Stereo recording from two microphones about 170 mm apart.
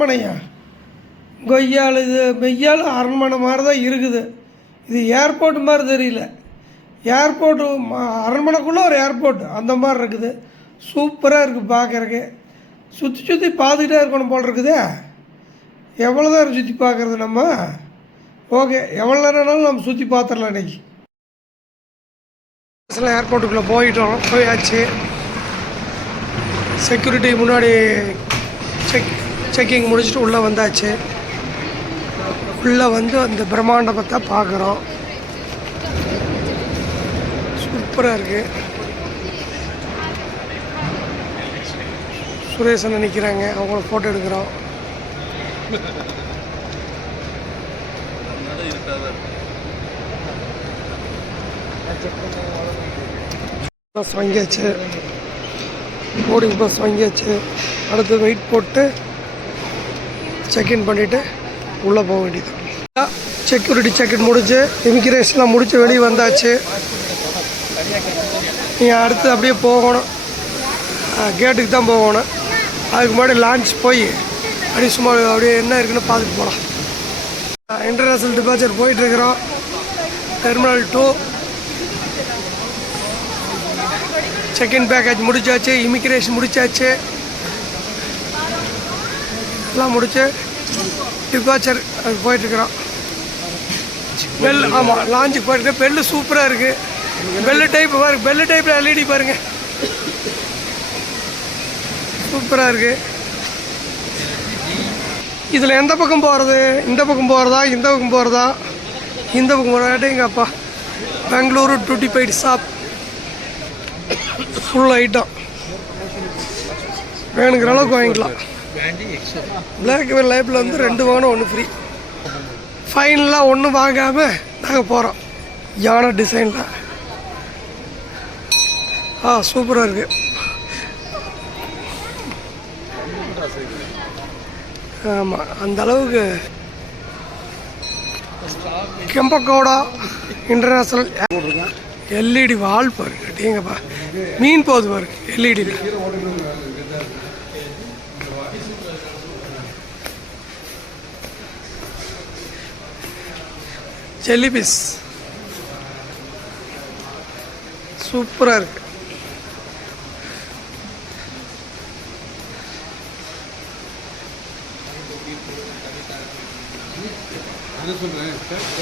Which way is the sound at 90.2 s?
5° right (ahead or behind).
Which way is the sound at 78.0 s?
20° left (ahead or behind).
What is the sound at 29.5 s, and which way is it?
Speech, centre (ahead or behind).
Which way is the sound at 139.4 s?
20° right (ahead or behind).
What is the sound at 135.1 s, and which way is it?
Speech, centre (ahead or behind).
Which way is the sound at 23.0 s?
5° right (ahead or behind).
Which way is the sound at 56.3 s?
10° right (ahead or behind).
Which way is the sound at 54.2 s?
20° right (ahead or behind).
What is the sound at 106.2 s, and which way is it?
Speech, 15° left (ahead or behind).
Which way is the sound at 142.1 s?
Centre (ahead or behind).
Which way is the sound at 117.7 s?
10° right (ahead or behind).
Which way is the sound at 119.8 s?
5° left (ahead or behind).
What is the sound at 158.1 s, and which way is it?
Speech, 5° right (ahead or behind).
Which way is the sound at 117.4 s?
Centre (ahead or behind).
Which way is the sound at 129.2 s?
5° right (ahead or behind).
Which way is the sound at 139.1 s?
5° right (ahead or behind).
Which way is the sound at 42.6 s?
Centre (ahead or behind).